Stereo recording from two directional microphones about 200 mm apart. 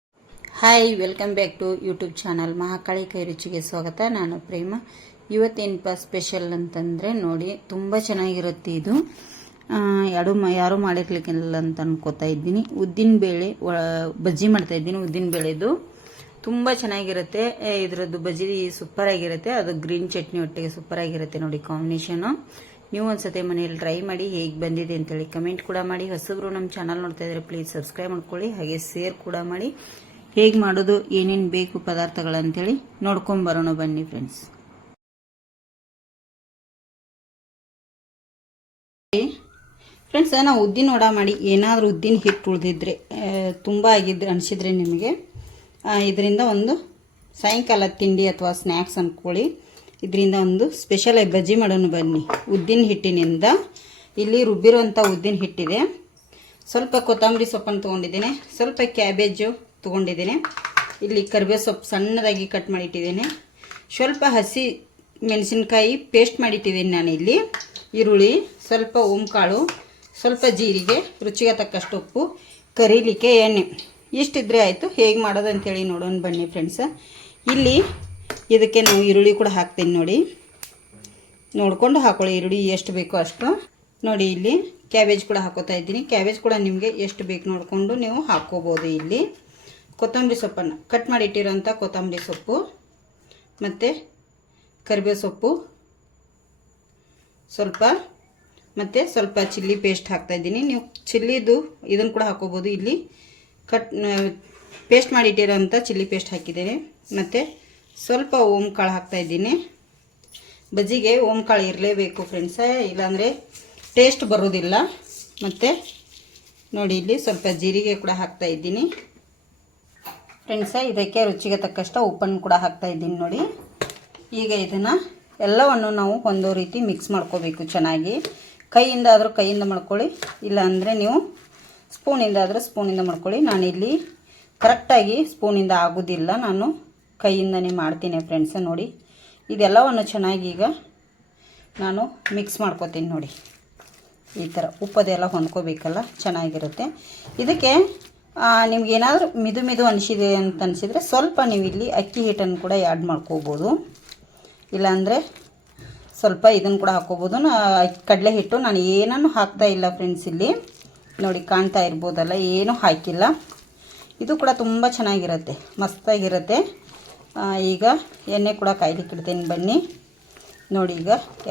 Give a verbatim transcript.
Hi welcome back to YouTube channel Mahakali ಕೈ ರುಚಿಗೆ ಸ್ವಾಗತ. ನಾನು ಪ್ರೇಮ. ಇವತ್ತೇನಪ್ಪ ಸ್ಪೆಷಲ್ ಅಂತಂದ್ರೆ ನೋಡಿ, ತುಂಬಾ ಚೆನ್ನಾಗಿರುತ್ತೆ ಇದು. ಯಾರು ಯಾರು ಮಾಡಿರ್ಲಿಕ್ಕಿಲ್ಲ ಅಂತ ಅನ್ಕೋತಾ ಇದ್ದೀನಿ. ಉದ್ದಿನ ಬೇಳೆ ಬಜ್ಜಿ ಮಾಡ್ತಾ ಇದ್ದೀನಿ. ಉದ್ದಿನ ಬೇಳೆದು ತುಂಬಾ ಚೆನ್ನಾಗಿರುತ್ತೆ. ಇದ್ರದ್ದು ಬಜ್ಜಿ ಸೂಪರ್ ಆಗಿರುತ್ತೆ. ಅದು ಗ್ರೀನ್ ಚಟ್ನಿ ಒಟ್ಟಿಗೆ ಸೂಪರ್ ಆಗಿರುತ್ತೆ ನೋಡಿ ಕಾಂಬಿನೇಷನ್. ನೀವು ಒಂದ್ಸತಿ ಮನೆಯಲ್ಲಿ ಟ್ರೈ ಮಾಡಿ ಹೇಗೆ ಬಂದಿದೆ ಅಂತೇಳಿ ಕಮೆಂಟ್ ಕೂಡ ಮಾಡಿ. ಹೊಸಬ್ರು ನಮ್ಮ ಚಾನಲ್ ನೋಡ್ತಾ ಇದ್ರೆ ಪ್ಲೀಸ್ ಸಬ್ಸ್ಕ್ರೈಬ್ ಮಾಡ್ಕೊಳ್ಳಿ, ಹಾಗೆ ಶೇರ್ ಕೂಡ ಮಾಡಿ. ಹೇಗೆ ಮಾಡೋದು, ಏನೇನು ಬೇಕು ಪದಾರ್ಥಗಳಂತೇಳಿ ನೋಡ್ಕೊಂಡ್ ಬರೋಣ ಬನ್ನಿ ಫ್ರೆಂಡ್ಸ್. ಫ್ರೆಂಡ್ಸ್, ನಾವು ಉದ್ದಿನ ವಡ ಮಾಡಿ ಏನಾದರೂ ಉದ್ದಿನ ಹಿಟ್ಟು ಉಳಿದಿದ್ರೆ ತುಂಬ ಆಗಿದ್ರೆ ಅನಿಸಿದ್ರೆ ನಿಮಗೆ ಇದರಿಂದ ಒಂದು ಸಾಯಂಕಾಲ ತಿಂಡಿ ಅಥವಾ ಸ್ನ್ಯಾಕ್ಸ್ ಅಂದ್ಕೊಳ್ಳಿ. ಇದರಿಂದ ಒಂದು ಸ್ಪೆಷಲ್ ಆಗಿ ಬಜ್ಜಿ ಮಾಡೋಣ ಬನ್ನಿ. ಉದ್ದಿನ ಹಿಟ್ಟಿನಿಂದ ಇಲ್ಲಿ ರುಬ್ಬಿರುವಂಥ ಉದ್ದಿನ ಹಿಟ್ಟಿದೆ. ಸ್ವಲ್ಪ ಕೊತ್ತಂಬರಿ ಸೊಪ್ಪನ್ನು ತೊಗೊಂಡಿದ್ದೇನೆ, ಸ್ವಲ್ಪ ಕ್ಯಾಬೇಜು ತೊಗೊಂಡಿದ್ದೇನೆ, ಇಲ್ಲಿ ಕರಿಬೇವು ಸೊಪ್ಪು ಸಣ್ಣದಾಗಿ ಕಟ್ ಮಾಡಿಟ್ಟಿದ್ದೇನೆ, ಸ್ವಲ್ಪ ಹಸಿ ಮೆಣಸಿನ್ಕಾಯಿ ಪೇಸ್ಟ್ ಮಾಡಿಟ್ಟಿದ್ದೀನಿ ನಾನು ಇಲ್ಲಿ, ಈರುಳ್ಳಿ, ಸ್ವಲ್ಪ ಓಂಕಾಳು, ಸ್ವಲ್ಪ ಜೀರಿಗೆ, ರುಚಿಗೆ ತಕ್ಕಷ್ಟು ಉಪ್ಪು, ಕರಿಲಿಕ್ಕೆ ಎಣ್ಣೆ. ಇಷ್ಟಿದ್ರೆ ಆಯಿತು. ಹೇಗೆ ಮಾಡೋದು ಅಂತೇಳಿ ನೋಡೋಣ ಬನ್ನಿ ಫ್ರೆಂಡ್ಸ್. ಇಲ್ಲಿ ಇದಕ್ಕೆ ನಾವು ಈರುಳ್ಳಿ ಕೂಡ ಹಾಕ್ತೀನಿ ನೋಡಿ, ನೋಡಿಕೊಂಡು ಹಾಕೊಳ್ಳಿ. ಈರುಳ್ಳಿ ಎಷ್ಟು ಬೇಕೋ ಅಷ್ಟು ನೋಡಿ. ಇಲ್ಲಿ ಕ್ಯಾಬೇಜ್ ಕೂಡ ಹಾಕೋತಾ ಇದ್ದೀನಿ. ಕ್ಯಾಬೇಜ್ ಕೂಡ ನಿಮಗೆ ಎಷ್ಟು ಬೇಕು ನೋಡಿಕೊಂಡು ನೀವು ಹಾಕ್ಕೋಬೋದು. ಇಲ್ಲಿ ಕೊತ್ತಂಬರಿ ಸೊಪ್ಪನ್ನು ಕಟ್ ಮಾಡಿ ಇಟ್ಟಿರೋಂಥ ಕೊತ್ತಂಬರಿ ಸೊಪ್ಪು ಮತ್ತು ಕರಿಬೇವು ಸೊಪ್ಪು ಸ್ವಲ್ಪ, ಮತ್ತು ಸ್ವಲ್ಪ ಚಿಲ್ಲಿ ಪೇಸ್ಟ್ ಹಾಕ್ತಾಯಿದ್ದೀನಿ. ನೀವು ಚಿಲ್ಲಿದು ಇದನ್ನು ಕೂಡ ಹಾಕೋಬೋದು. ಇಲ್ಲಿ ಕಟ್ ಪೇಸ್ಟ್ ಮಾಡಿ ಇಟ್ಟಿರೋಂಥ ಚಿಲ್ಲಿ ಪೇಸ್ಟ್ ಹಾಕಿದ್ದೇನೆ, ಮತ್ತು ಸ್ವಲ್ಪ ಓಂಕಾಳು ಹಾಕ್ತಾಯಿದ್ದೀನಿ. ಬಜ್ಜಿಗೆ ಓಂಕಾಳು ಇರಲೇಬೇಕು ಫ್ರೆಂಡ್ಸ, ಇಲ್ಲಾಂದರೆ ಟೇಸ್ಟ್ ಬರೋದಿಲ್ಲ. ಮತ್ತು ನೋಡಿ ಇಲ್ಲಿ ಸ್ವಲ್ಪ ಜೀರಿಗೆ ಕೂಡ ಹಾಕ್ತಾಯಿದ್ದೀನಿ ಫ್ರೆಂಡ್ಸ. ಇದಕ್ಕೆ ರುಚಿಗೆ ತಕ್ಕಷ್ಟು ಉಪ್ಪನ್ನು ಕೂಡ ಹಾಕ್ತಾಯಿದ್ದೀನಿ ನೋಡಿ. ಈಗ ಇದನ್ನು ಎಲ್ಲವನ್ನು ನಾವು ಒಂದು ರೀತಿ ಮಿಕ್ಸ್ ಮಾಡ್ಕೋಬೇಕು ಚೆನ್ನಾಗಿ. ಕೈಯಿಂದ ಆದರೂ ಕೈಯಿಂದ ಮಾಡ್ಕೊಳ್ಳಿ, ಇಲ್ಲಾಂದರೆ ನೀವು ಸ್ಪೂನಿಂದ ಆದರೂ ಸ್ಪೂನಿಂದ ಮಾಡ್ಕೊಳ್ಳಿ. ನಾನಿಲ್ಲಿ ಕರೆಕ್ಟಾಗಿ ಸ್ಪೂನಿಂದ ಆಗೋದಿಲ್ಲ, ನಾನು ಕೈಯಿಂದನೇ ಮಾಡ್ತೀನಿ ಫ್ರೆಂಡ್ಸ. ನೋಡಿ ಇದೆಲ್ಲವನ್ನು ಚೆನ್ನಾಗಿ ಈಗ ನಾನು ಮಿಕ್ಸ್ ಮಾಡ್ಕೋತೀನಿ ನೋಡಿ. ಈ ಥರ ಉಪ್ಪದೆಲ್ಲ ಹೊಂದ್ಕೋಬೇಕಲ್ಲ, ಚೆನ್ನಾಗಿರುತ್ತೆ. ಇದಕ್ಕೆ ನಿಮ್ಗೇನಾದರೂ ಮಿದು ಮಿದು ಅನಿಸಿದೆ ಅಂತ ಅನಿಸಿದರೆ ಸ್ವಲ್ಪ ನೀವು ಇಲ್ಲಿ ಅಕ್ಕಿ ಹಿಟ್ಟನ್ನು ಕೂಡ ಆ್ಯಡ್ ಮಾಡ್ಕೋಬೋದು, ಇಲ್ಲಾಂದರೆ ಸ್ವಲ್ಪ ಇದನ್ನು ಕೂಡ ಹಾಕ್ಕೋಬೋದು. ನಾ ಕಡಲೆ ಹಿಟ್ಟು ನಾನು ಏನನ್ನು ಹಾಕ್ತಾ ಇಲ್ಲ ಫ್ರೆಂಡ್ಸ್. ಇಲ್ಲಿ ನೋಡಿ ಕಾಣ್ತಾ ಇರ್ಬೋದಲ್ಲ, ಏನೂ ಹಾಕಿಲ್ಲ. ಇದು ಕೂಡ ತುಂಬ ಚೆನ್ನಾಗಿರುತ್ತೆ, ಮಸ್ತಾಗಿರುತ್ತೆ. ಈಗ ಎಣ್ಣೆ ಕೂಡ ಕಾಯ್ಲಿಕ್ಕೆ ಇಡ್ತೀನಿ ಬನ್ನಿ ನೋಡಿ. ಈಗ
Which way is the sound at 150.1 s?
15° left (ahead or behind).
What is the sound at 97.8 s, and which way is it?
Speech, 55° left (ahead or behind).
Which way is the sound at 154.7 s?
15° left (ahead or behind).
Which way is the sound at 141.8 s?
20° left (ahead or behind).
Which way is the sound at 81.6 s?
40° left (ahead or behind).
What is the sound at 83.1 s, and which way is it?
Speech, 15° left (ahead or behind).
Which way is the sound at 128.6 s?
15° left (ahead or behind).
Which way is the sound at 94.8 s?
50° left (ahead or behind).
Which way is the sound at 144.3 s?
10° left (ahead or behind).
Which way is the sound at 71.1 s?
45° left (ahead or behind).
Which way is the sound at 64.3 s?
45° left (ahead or behind).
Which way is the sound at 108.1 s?
40° left (ahead or behind).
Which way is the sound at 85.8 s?
50° left (ahead or behind).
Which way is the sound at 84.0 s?
35° left (ahead or behind).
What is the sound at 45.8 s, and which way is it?
Speech, 30° left (ahead or behind).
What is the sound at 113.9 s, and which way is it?
Speech, 40° left (ahead or behind).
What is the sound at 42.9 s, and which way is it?
Speech, 30° left (ahead or behind).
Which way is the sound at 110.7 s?
50° left (ahead or behind).